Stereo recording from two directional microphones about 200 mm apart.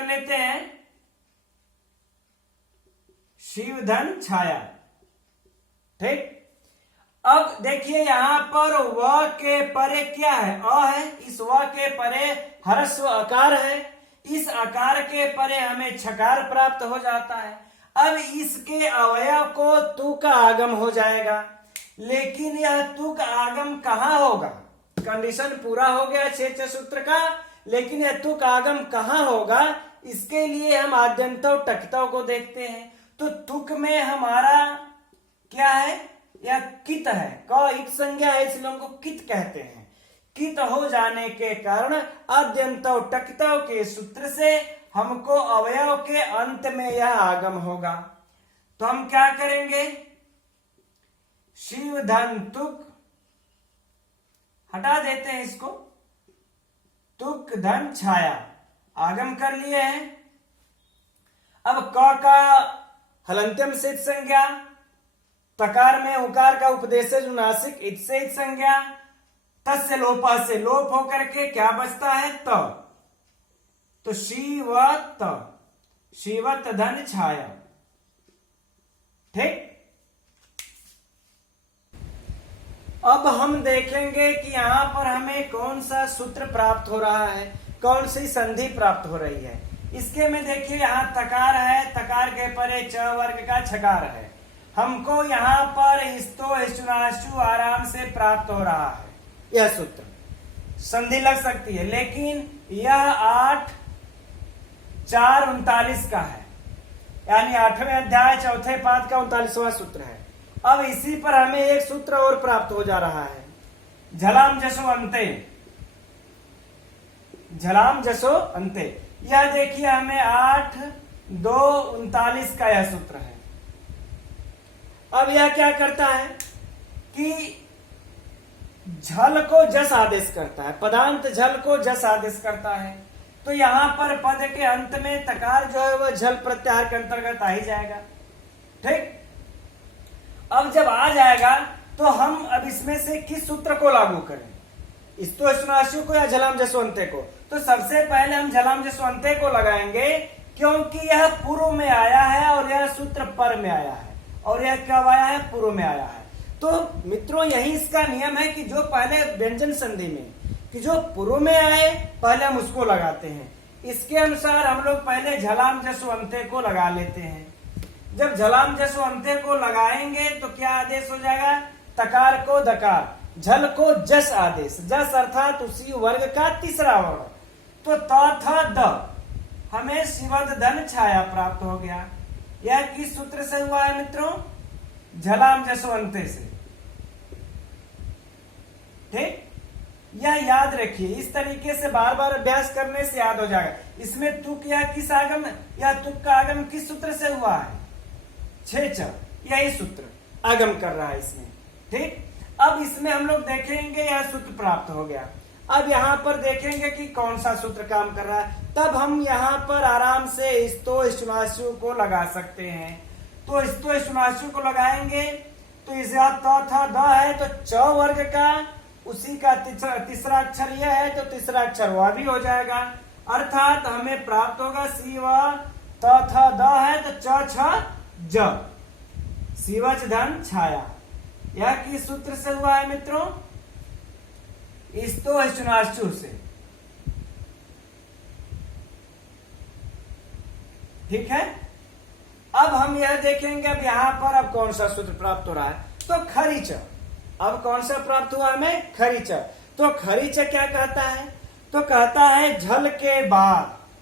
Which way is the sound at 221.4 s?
20° right (ahead or behind).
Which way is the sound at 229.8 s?
15° right (ahead or behind).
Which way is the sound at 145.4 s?
15° right (ahead or behind).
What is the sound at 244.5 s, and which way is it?
A man's voice, 25° right (ahead or behind).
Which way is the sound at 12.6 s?
20° right (ahead or behind).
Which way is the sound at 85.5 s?
10° right (ahead or behind).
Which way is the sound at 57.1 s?
15° right (ahead or behind).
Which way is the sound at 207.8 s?
20° right (ahead or behind).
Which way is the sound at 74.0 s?
15° right (ahead or behind).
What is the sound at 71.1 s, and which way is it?
Speech, 15° right (ahead or behind).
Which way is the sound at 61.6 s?
15° right (ahead or behind).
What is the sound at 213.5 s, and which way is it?
A man's voice, 10° right (ahead or behind).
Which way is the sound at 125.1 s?
20° right (ahead or behind).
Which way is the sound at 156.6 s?
20° right (ahead or behind).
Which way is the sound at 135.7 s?
15° right (ahead or behind).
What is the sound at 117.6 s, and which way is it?
Speech, 15° right (ahead or behind).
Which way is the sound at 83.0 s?
25° right (ahead or behind).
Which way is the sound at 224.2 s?
15° right (ahead or behind).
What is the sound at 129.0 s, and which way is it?
Speech, 15° right (ahead or behind).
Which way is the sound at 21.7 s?
15° right (ahead or behind).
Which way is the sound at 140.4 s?
10° right (ahead or behind).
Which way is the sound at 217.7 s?
15° right (ahead or behind).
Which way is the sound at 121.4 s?
10° right (ahead or behind).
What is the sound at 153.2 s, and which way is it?
Speech, 10° right (ahead or behind).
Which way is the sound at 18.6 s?
15° right (ahead or behind).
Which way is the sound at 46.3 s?
20° right (ahead or behind).